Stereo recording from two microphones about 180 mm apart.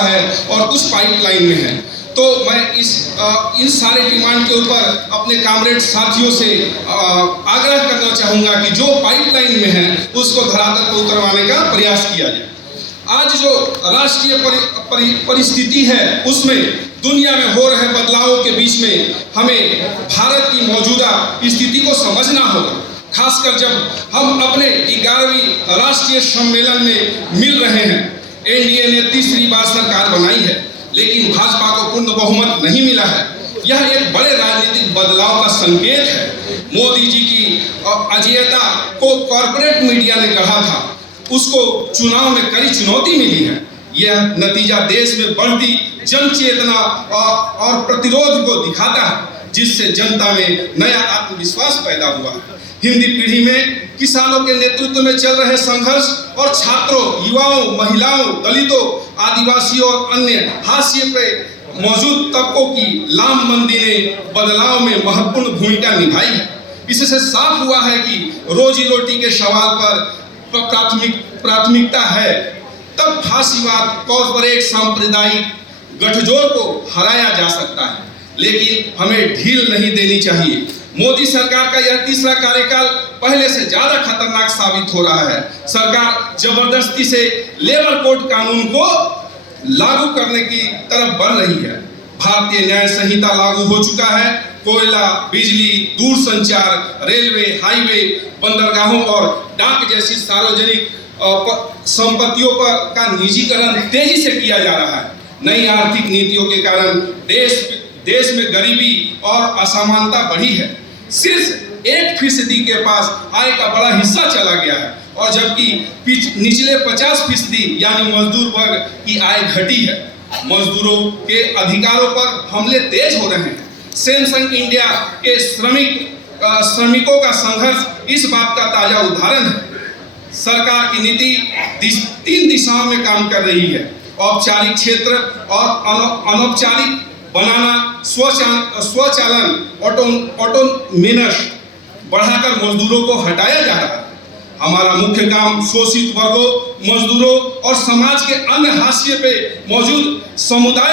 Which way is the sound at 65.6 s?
65° right (ahead or behind).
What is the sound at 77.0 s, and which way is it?
A man's voice, 65° right (ahead or behind).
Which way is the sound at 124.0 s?
65° right (ahead or behind).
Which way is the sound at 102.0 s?
60° right (ahead or behind).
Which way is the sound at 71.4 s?
60° right (ahead or behind).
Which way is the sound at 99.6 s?
75° right (ahead or behind).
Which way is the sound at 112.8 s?
65° right (ahead or behind).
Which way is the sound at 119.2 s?
65° right (ahead or behind).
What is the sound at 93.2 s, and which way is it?
A man's voice, 65° right (ahead or behind).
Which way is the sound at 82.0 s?
60° right (ahead or behind).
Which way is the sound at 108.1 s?
65° right (ahead or behind).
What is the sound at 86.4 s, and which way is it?
A man's voice, 65° right (ahead or behind).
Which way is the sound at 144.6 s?
65° right (ahead or behind).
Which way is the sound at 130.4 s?
65° right (ahead or behind).